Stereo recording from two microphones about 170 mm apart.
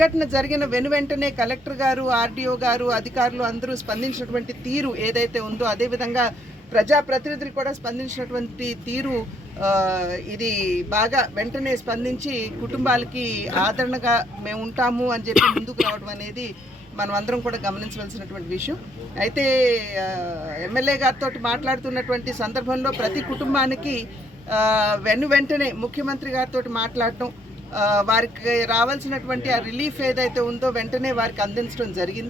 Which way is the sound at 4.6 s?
45° right (ahead or behind).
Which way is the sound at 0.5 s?
15° right (ahead or behind).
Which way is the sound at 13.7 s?
15° right (ahead or behind).